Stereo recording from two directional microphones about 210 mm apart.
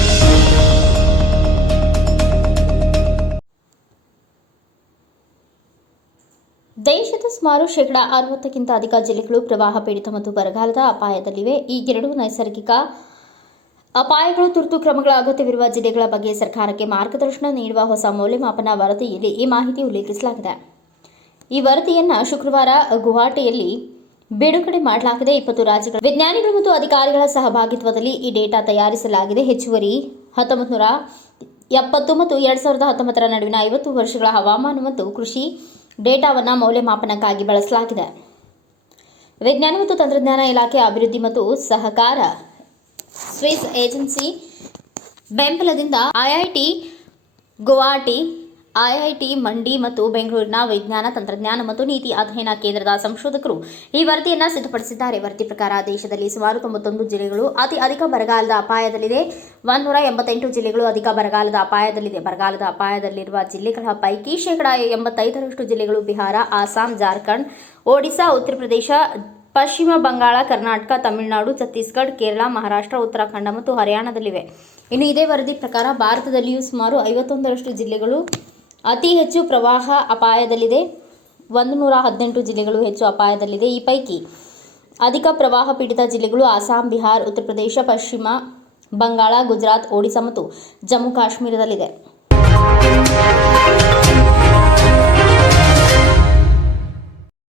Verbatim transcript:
ದೇಶದ ಸುಮಾರು ಶೇಕಡ ಅರವತ್ತಕ್ಕಿಂತ ಅಧಿಕ ಜಿಲ್ಲೆಗಳು ಪ್ರವಾಹ ಪೀಡಿತ ಮತ್ತು ಬರಗಾಲದ ಅಪಾಯದಲ್ಲಿವೆ. ಈ ಎರಡು ನೈಸರ್ಗಿಕ ಅಪಾಯಗಳು ತುರ್ತು ಕ್ರಮಗಳ ಅಗತ್ಯವಿರುವ ಜಿಲ್ಲೆಗಳ ಬಗ್ಗೆ ಸರ್ಕಾರಕ್ಕೆ ಮಾರ್ಗದರ್ಶನ ನೀಡುವ ಹೊಸ ಮೌಲ್ಯಮಾಪನ ವರದಿಯಲ್ಲಿ ಈ ಮಾಹಿತಿ ಉಲ್ಲೇಖಿಸಲಾಗಿದೆ. ಈ ವರದಿಯನ್ನು ಶುಕ್ರವಾರ ಗುವಾಹಟಿಯಲ್ಲಿ ಬಿಡುಗಡೆ ಮಾಡಲಾಗಿದೆ. ಇಪ್ಪತ್ತು ರಾಜ್ಯಗಳ ವಿಜ್ಞಾನಿಗಳು ಮತ್ತು ಅಧಿಕಾರಿಗಳ ಸಹಭಾಗಿತ್ವದಲ್ಲಿ ಈ ಡೇಟಾ ತಯಾರಿಸಲಾಗಿದೆ. ಹೆಚ್ಚುವರಿ ಹತ್ತೊಂಬತ್ತು ನೂರ ಎಪ್ಪತ್ತು ಮತ್ತು ಎರಡ್ ಸಾವಿರದ ಹತ್ತೊಂಬತ್ತರ ನಡುವಿನ ಐವತ್ತು ವರ್ಷಗಳ ಹವಾಮಾನ ಮತ್ತು ಕೃಷಿ ಡೇಟಾವನ್ನು ಮೌಲ್ಯಮಾಪನಕ್ಕಾಗಿ ಬಳಸಲಾಗಿದೆ. ವಿಜ್ಞಾನ ಮತ್ತು ತಂತ್ರಜ್ಞಾನ ಇಲಾಖೆ, ಅಭಿವೃದ್ಧಿ ಮತ್ತು ಸಹಕಾರ, Swiss agency ಬೆಂಬಲದಿಂದ IIT Guwahati, IIT ಮಂಡಿ ಮತ್ತು ಬೆಂಗಳೂರಿನ ವಿಜ್ಞಾನ ತಂತ್ರಜ್ಞಾನ ಮತ್ತು ನೀತಿ ಅಧ್ಯಯನ ಕೇಂದ್ರದ ಸಂಶೋಧಕರು ಈ ವರದಿಯನ್ನು ಸಿದ್ಧಪಡಿಸಿದ್ದಾರೆ. ವರದಿ ಪ್ರಕಾರ ದೇಶದಲ್ಲಿ ಸುಮಾರು ತೊಂಬತ್ತೊಂದು ಜಿಲ್ಲೆಗಳು ಅತಿ ಅಧಿಕ ಬರಗಾಲದ ಅಪಾಯದಲ್ಲಿದೆ. ಒಂದೂರ ಎಂಬತ್ತೆಂಟು ಜಿಲ್ಲೆಗಳು ಅಧಿಕ ಬರಗಾಲದ ಅಪಾಯದಲ್ಲಿದೆ. ಬರಗಾಲದ ಅಪಾಯದಲ್ಲಿರುವ ಜಿಲ್ಲೆಗಳ ಪೈಕಿ ಶೇಕಡಾ ಎಂಬತ್ತೈದರಷ್ಟು ಜಿಲ್ಲೆಗಳು ಬಿಹಾರ, ಅಸ್ಸಾಂ, ಜಾರ್ಖಂಡ್, ಒಡಿಶಾ, ಉತ್ತರ ಪ್ರದೇಶ, ಪಶ್ಚಿಮ ಬಂಗಾಳ, ಕರ್ನಾಟಕ, ತಮಿಳುನಾಡು, ಛತ್ತೀಸ್ಗಢ, ಕೇರಳ, ಮಹಾರಾಷ್ಟ್ರ, ಉತ್ತರಾಖಂಡ ಮತ್ತು ಹರಿಯಾಣದಲ್ಲಿವೆ. ಇನ್ನು ಇದೇ ವರದಿ ಪ್ರಕಾರ ಭಾರತದಲ್ಲಿಯೂ ಸುಮಾರು ಐವತ್ತೊಂದರಷ್ಟು ಜಿಲ್ಲೆಗಳು ಅತಿ ಹೆಚ್ಚು ಪ್ರವಾಹ ಅಪಾಯದಲ್ಲಿದೆ. ಒಂದು ನೂರ ಹದಿನೆಂಟು ಜಿಲ್ಲೆಗಳು ಹೆಚ್ಚು ಅಪಾಯದಲ್ಲಿದೆ. ಈ ಪೈಕಿ ಅಧಿಕ ಪ್ರವಾಹ ಪೀಡಿತ ಜಿಲ್ಲೆಗಳು ಅಸ್ಸಾಂ, ಬಿಹಾರ, ಉತ್ತರ ಪ್ರದೇಶ, ಪಶ್ಚಿಮ ಬಂಗಾಳ, ಗುಜರಾತ್, ಒಡಿಶಾ ಮತ್ತು ಜಮ್ಮು ಕಾಶ್ಮೀರದಲ್ಲಿದೆ.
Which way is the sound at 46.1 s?
10° left (ahead or behind).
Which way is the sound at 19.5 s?
25° left (ahead or behind).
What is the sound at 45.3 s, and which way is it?
A woman's voice, 10° left (ahead or behind).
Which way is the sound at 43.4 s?
35° left (ahead or behind).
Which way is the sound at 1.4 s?
Centre (ahead or behind).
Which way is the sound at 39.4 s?
25° left (ahead or behind).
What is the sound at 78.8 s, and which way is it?
A woman's voice, 30° left (ahead or behind).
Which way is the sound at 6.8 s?
25° left (ahead or behind).